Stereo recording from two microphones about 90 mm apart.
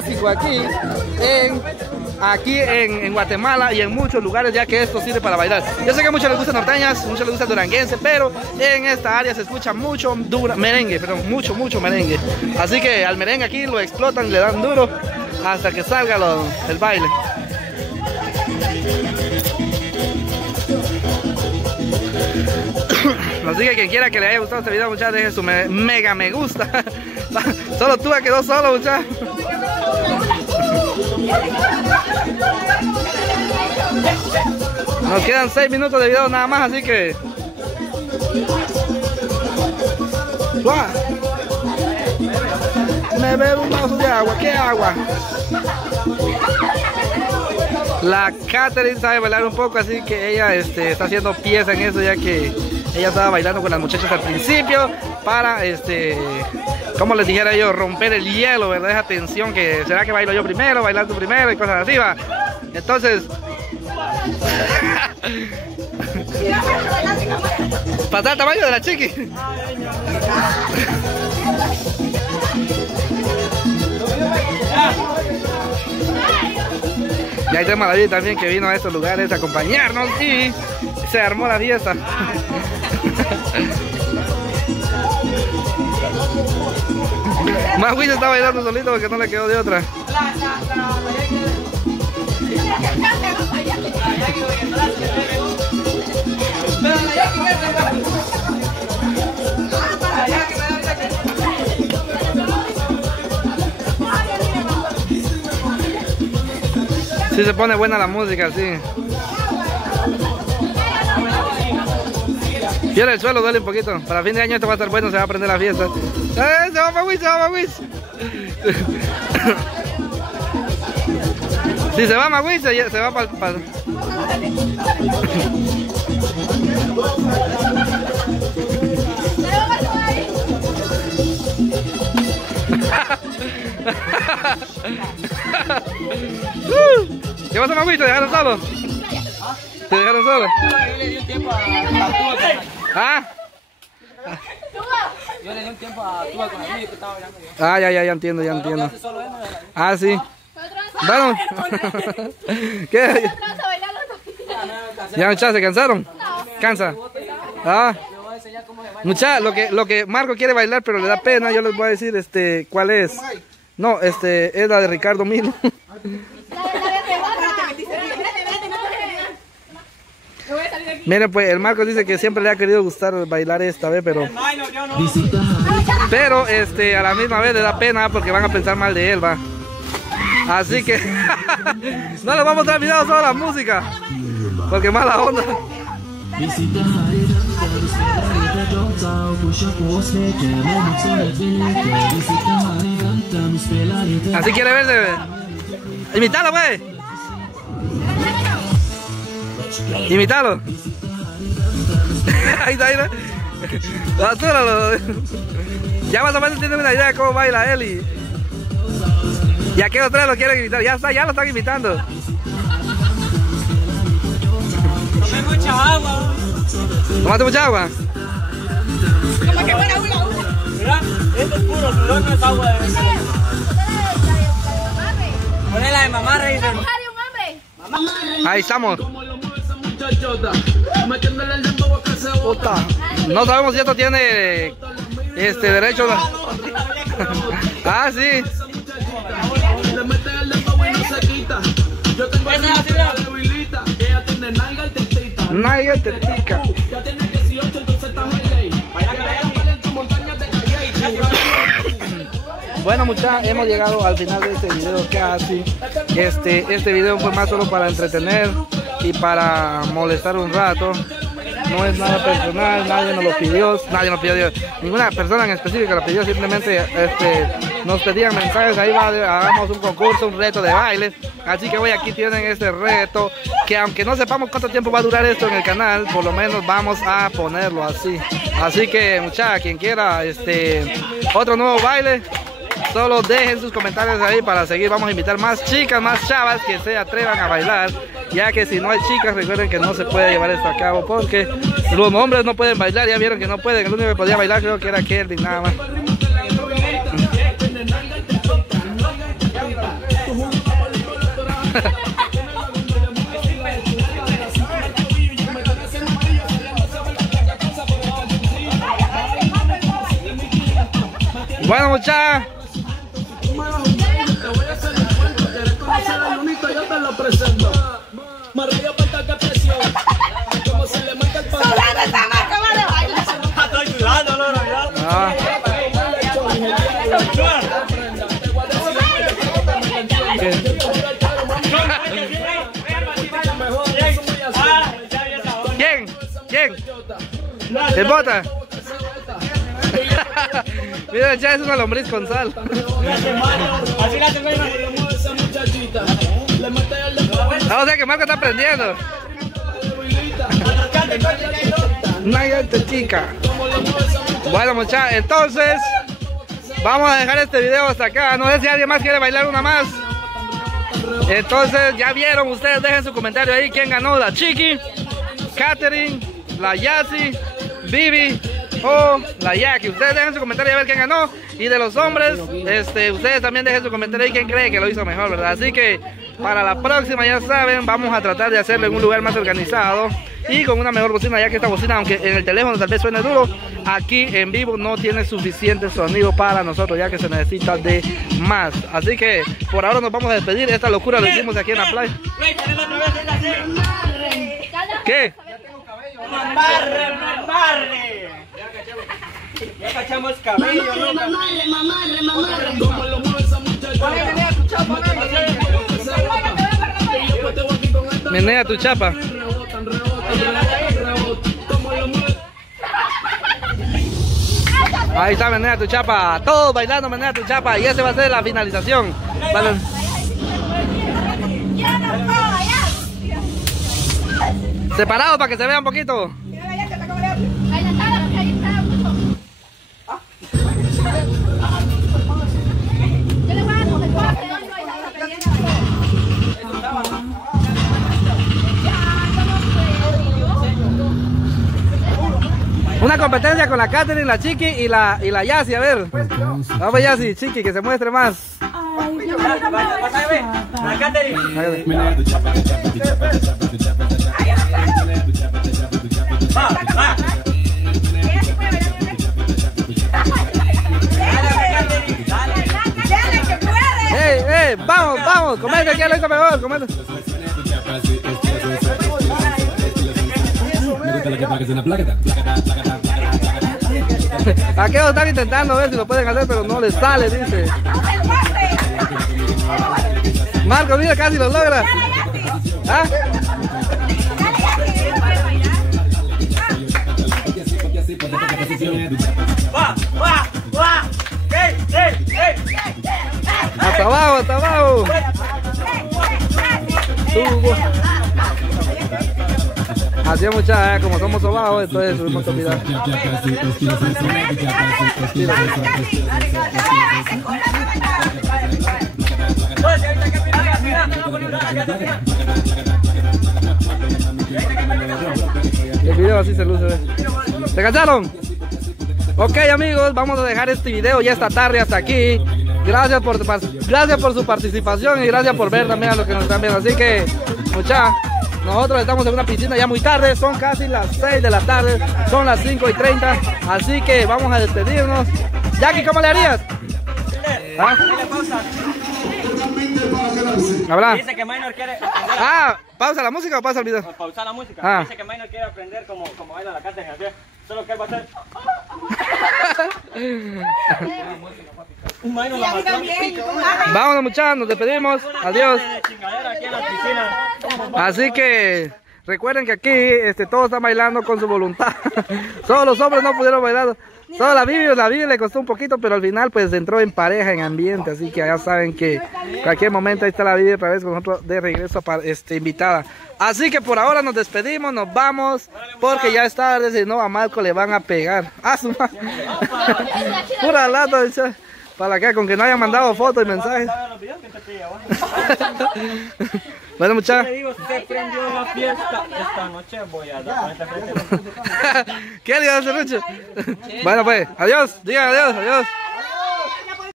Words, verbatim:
Aquí en, aquí en, en Guatemala y en muchos lugares, ya que esto sirve para bailar. Yo sé que a muchos les gustan norteñas, muchos les gusta duranguense, pero en esta área se escucha mucho dura, merengue, perdón, mucho, mucho merengue. Así que al merengue aquí lo explotan, le dan duro hasta que salga lo, el baile. Así que quien quiera que le haya gustado este video, muchachos, deje su me mega me gusta. Solo tú quedó solo, muchachos. Nos quedan seis minutos de video nada más, así que me bebo un vaso de agua. ¿Qué agua? La Catherine sabe bailar un poco, así que ella este, está haciendo pieza en eso, ya que ella estaba bailando con las muchachas al principio para, este, como les dijera yo, romper el hielo, ¿verdad? Esa tensión que, ¿será que bailo yo primero, bailar tú primero y cosas así, va? Entonces, ¿pasa el tamaño de la chiqui? Y ahí tenemos a David también, que vino a estos lugares a acompañarnos y se armó la fiesta. Magui se está bailando solito porque no le quedó de otra. Sí se pone buena la música, sí. Y ahora el suelo duele un poquito. Para fin de año esto va a estar bueno, se va a prender la fiesta. ¡Eh! ¡Se va Magui! ¡Se va Magui! Si se va Magui, se, se va para el... Pa... ¿Qué pasa, Magui? ¿Te dejaron solo? ¿Te dejaron solo? Yo le di un tiempo a Tuba. ¿Ah? Yo le di un tiempo a Tuba con el que estaba bailando yo. Ah, ya, ya, ya entiendo, ya entiendo. Ah, sí. Bueno. ¿Qué? Ya, muchachos, ¿se cansaron? ¿Cansa? Ah. Muchachos, lo que, lo que Marco quiere bailar, pero le da pena, yo les voy a decir este, cuál es. No, este, es la de Ricardo Milo. Me voy a salir de aquí. Miren, pues el Marcos dice que siempre le ha querido gustar bailar esta vez, pero... Pero este, a la misma vez le da pena porque van a pensar mal de él, va. Así que... no les vamos a mostrar videos, solo la música. Porque mala onda. Así quiere verse. Imítalo, pues. Imítalo. Ahí está, ahí está. Atúralo. Ya más o menos tienen una idea de cómo baila él y... Y a qué otros lo quieren imitar. Ya está, ya lo están imitando. Tomé mucha agua. ¿Tomaste mucha agua? Como que fuera una una. Mira, esto es puro sudor, no es agua de verdad. Poné la de mamarre. ¿Una mujer y un hombre? Ahí estamos. Puta. No sabemos si esto tiene este derecho. Ah, sí. Nalga te pica. Bueno, muchachos, hemos llegado al final de este video casi. Este, este video fue más solo para entretener y para molestar un rato. No es nada personal, nadie nos lo pidió, nadie nos pidió, ninguna persona en específico lo pidió, simplemente este, nos pedían mensajes, ahí va, hagamos un concurso, un reto de baile. Así que hoy aquí tienen este reto, que aunque no sepamos cuánto tiempo va a durar esto en el canal, por lo menos vamos a ponerlo así. Así que muchachos, quien quiera este otro nuevo baile, solo dejen sus comentarios ahí para seguir. Vamos a invitar más chicas, más chavas que se atrevan a bailar, ya que si no hay chicas, recuerden que no se puede llevar esto a cabo porque los hombres no pueden bailar. Ya vieron que no pueden, el único que podía bailar creo que era Kelvin nada más. Bueno, muchachos, te voy a hacer el cuento, quieres conocer al bonito, yo te lo presento. Más rollo para que presión. Como se le marca el pan. ¡Sudando esta marca, vale, baile! Estoy sudando, no, Navidad. Ah. ¿Quién? ¿Quién? ¿El bota? Mira, ya es una lombriz con sal. Así la tengo yo. Vamos a que Marco está aprendiendo. Una llanta chica. Bueno, muchachos, entonces vamos a dejar este video hasta acá. No sé si alguien más quiere bailar una más. Entonces, ya vieron, ustedes dejen su comentario ahí. ¿Quién ganó? La Chiqui, Katherine, la Yassi, Vivi o la Jackie. Ustedes dejen su comentario a ver quién ganó. Y de los hombres, este, ustedes también dejen su comentario ahí quién cree que lo hizo mejor, ¿verdad? Así que para la próxima, ya saben, vamos a tratar de hacerlo en un lugar más organizado y con una mejor bocina, ya que esta bocina, aunque en el teléfono tal vez suene duro, aquí en vivo no tiene suficiente sonido para nosotros, ya que se necesita de más. Así que por ahora nos vamos a despedir. Esta locura lo hicimos aquí en la playa. ¿Qué? ¡Mamarre, mamarre! Ya cachamos cabello, ¿no? Mamarre, mamarre, mamarre. ¿Cómo lo mueve esa muchacha? Menea tu chapa. Rebotan, rebotan, rebotan. ¿Cómo lo mueve? Ahí está, menea tu chapa. Todos bailando, menea tu chapa. Y ese va a ser la finalización. Vale. Separados para que se vea un poquito. Una competencia con la Katherine, la Chiqui y la, y la Yassi, a ver. Vamos Yassi, Chiqui, que se muestre más. La Katherine. Va, va. ¡Ey, ey! ¡Vamos, vamos! ¡Comete! ¿Quién lo hizo mejor? ¡Comete! Aquellos están intentando ver si lo pueden hacer, pero no les sale, dice. Marco, mira, casi lo logra. ¿Ah? ¡Va, va, va! ¡Ey, ey, ey! ¡Hasta abajo, hasta abajo! Así es, muchachos, como somos sobados, entonces subimos comida. El video así se luce. ¿Se cansaron? Ok, amigos, vamos a dejar este video ya esta tarde hasta aquí. Gracias por, gracias por su participación y gracias por ver también a los que nos están viendo. Así que, muchachos, nosotros estamos en una piscina ya muy tarde, son casi las seis de la tarde, son las cinco y treinta, así que vamos a despedirnos. Jackie, ¿cómo le harías? ¿Ah? Habla. Dice que Minor quiere aprender. Ah, ¿pausa la música o pausa el video? No, pausa la música. Ah. Dice que Minor quiere aprender como, como baila la Katherine, solo que él va a hacer. Vámonos, muchachos, nos despedimos. Adiós. Así que recuerden que aquí este, todos están bailando con su voluntad. Solo los hombres no pudieron bailar. Solo la Vivi, la Vivi le costó un poquito, pero al final pues entró en pareja, en ambiente. Así que ya saben que en cualquier momento ahí está la Vivi otra vez con nosotros de regreso para, este, invitada. Así que por ahora nos despedimos, nos vamos, porque ya es tarde, si no a Marco le van a pegar. ¡Ah, su madre! Pura lata, para acá, con que no hayan mandado fotos y mensajes. Bueno, muchachos. ¿Qué le iba a hacer, Lucho? Bueno, pues, adiós, digan adiós, adiós.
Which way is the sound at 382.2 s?
10° right (ahead or behind).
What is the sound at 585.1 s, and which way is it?
A man's voice, 5° right (ahead or behind).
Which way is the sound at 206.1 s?
20° left (ahead or behind).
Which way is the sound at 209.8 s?
20° left (ahead or behind).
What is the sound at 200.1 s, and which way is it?
Speech, 15° left (ahead or behind).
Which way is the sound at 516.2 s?
5° left (ahead or behind).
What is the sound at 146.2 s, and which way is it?
Speech, 5° right (ahead or behind).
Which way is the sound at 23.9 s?
15° left (ahead or behind).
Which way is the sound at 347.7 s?
20° left (ahead or behind).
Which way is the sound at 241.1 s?
Centre (ahead or behind).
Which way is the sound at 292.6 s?
35° left (ahead or behind).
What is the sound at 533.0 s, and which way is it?
Speech, centre (ahead or behind).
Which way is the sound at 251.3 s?
5° left (ahead or behind).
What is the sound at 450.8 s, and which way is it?
Speech, 10° left (ahead or behind).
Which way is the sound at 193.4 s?
25° left (ahead or behind).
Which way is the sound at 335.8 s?
10° left (ahead or behind).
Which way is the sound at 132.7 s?
15° left (ahead or behind).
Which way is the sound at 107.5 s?
Centre (ahead or behind).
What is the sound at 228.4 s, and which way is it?
Speech, 15° left (ahead or behind).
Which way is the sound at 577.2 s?
10° left (ahead or behind).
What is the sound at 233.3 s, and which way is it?
A man's voice, 15° right (ahead or behind).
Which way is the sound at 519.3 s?
15° left (ahead or behind).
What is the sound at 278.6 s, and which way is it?
Speech, 5° right (ahead or behind).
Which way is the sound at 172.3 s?
25° left (ahead or behind).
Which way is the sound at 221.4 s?
15° left (ahead or behind).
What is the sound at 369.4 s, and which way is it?
A man's voice, 20° left (ahead or behind).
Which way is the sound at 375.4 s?
15° left (ahead or behind).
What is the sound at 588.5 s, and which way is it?
Speech, 15° left (ahead or behind).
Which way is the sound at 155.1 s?
Centre (ahead or behind).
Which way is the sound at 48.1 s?
Centre (ahead or behind).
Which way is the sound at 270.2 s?
15° right (ahead or behind).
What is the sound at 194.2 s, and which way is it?
Speech, 10° left (ahead or behind).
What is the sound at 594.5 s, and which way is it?
Speech, 15° left (ahead or behind).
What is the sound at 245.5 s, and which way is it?
Speech, 25° left (ahead or behind).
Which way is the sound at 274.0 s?
Centre (ahead or behind).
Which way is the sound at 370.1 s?
5° left (ahead or behind).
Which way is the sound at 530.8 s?
35° left (ahead or behind).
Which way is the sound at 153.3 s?
30° left (ahead or behind).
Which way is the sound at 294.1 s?
40° left (ahead or behind).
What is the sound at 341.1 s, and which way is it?
A man's voice, centre (ahead or behind).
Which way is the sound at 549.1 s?
5° left (ahead or behind).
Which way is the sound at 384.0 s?
15° left (ahead or behind).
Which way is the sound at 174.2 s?
15° left (ahead or behind).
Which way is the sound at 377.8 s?
5° left (ahead or behind).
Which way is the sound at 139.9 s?
35° left (ahead or behind).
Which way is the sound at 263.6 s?
20° right (ahead or behind).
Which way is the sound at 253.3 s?
70° right (ahead or behind).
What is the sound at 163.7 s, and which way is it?
Speech, 35° left (ahead or behind).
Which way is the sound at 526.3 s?
15° left (ahead or behind).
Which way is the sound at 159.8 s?
5° left (ahead or behind).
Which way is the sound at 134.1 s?
25° left (ahead or behind).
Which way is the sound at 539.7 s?
55° right (ahead or behind).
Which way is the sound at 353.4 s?
45° right (ahead or behind).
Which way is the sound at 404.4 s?
40° left (ahead or behind).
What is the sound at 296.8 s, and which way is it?
Music, 5° left (ahead or behind).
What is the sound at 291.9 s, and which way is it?
Speech, 25° left (ahead or behind).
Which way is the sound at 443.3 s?
20° left (ahead or behind).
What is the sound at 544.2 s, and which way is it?
Speech, 5° left (ahead or behind).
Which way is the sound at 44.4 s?
5° left (ahead or behind).